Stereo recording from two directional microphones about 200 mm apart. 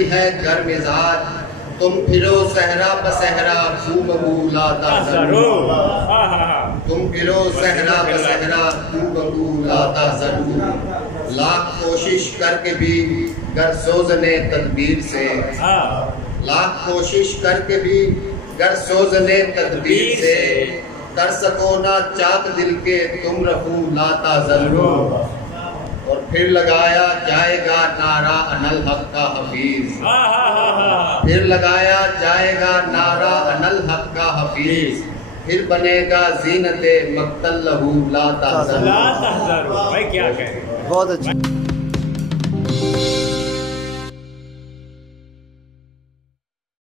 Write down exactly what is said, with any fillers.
है घर मिजाज तुम फिरो सहरा बसहरा खूब बबूलाता जरूर, तुम फिरो सहरा बसहरा खूब बबूलाता जरूर। लाख कोशिश करके भी गर सोजने तदबीर से, लाख कोशिश करके भी गर सोजने तदबीर से कर सको ना चाक दिल के तुम रफू लाता जरूर। और फिर लगाया जाएगा नारा अनल हक का हफीज, फिर लगाया जाएगा नारा अनल हक का हफीज, फिर बनेगा जीनते मक्तल लहू लाता जरूर। भाई क्या कहें, बहुत अच्छा।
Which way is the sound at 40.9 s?
Centre (ahead or behind).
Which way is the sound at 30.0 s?
45° left (ahead or behind).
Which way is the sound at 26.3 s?
55° left (ahead or behind).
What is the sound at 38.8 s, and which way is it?
A man's voice, 45° left (ahead or behind).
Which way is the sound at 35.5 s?
55° left (ahead or behind).